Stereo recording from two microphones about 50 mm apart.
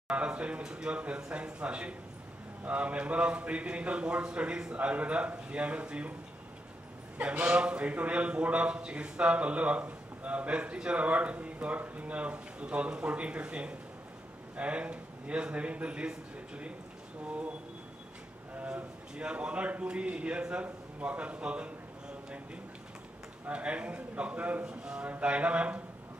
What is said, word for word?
Maharashtra University of Health Science, Nashik. Uh, member of Preclinical Board Studies, Ayurveda, D M S D U. Member of Editorial Board of Chikitsa, Pallava. Uh, Best Teacher Award he got in uh, twenty fourteen fifteen. And he is having the list actually. So uh, we are honored to be here, sir, in WACA twenty nineteen. Uh, and Doctor Uh, Diana ma'am.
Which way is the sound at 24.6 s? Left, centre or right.
Centre.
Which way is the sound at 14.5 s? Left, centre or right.
Right.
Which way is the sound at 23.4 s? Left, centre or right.
Right.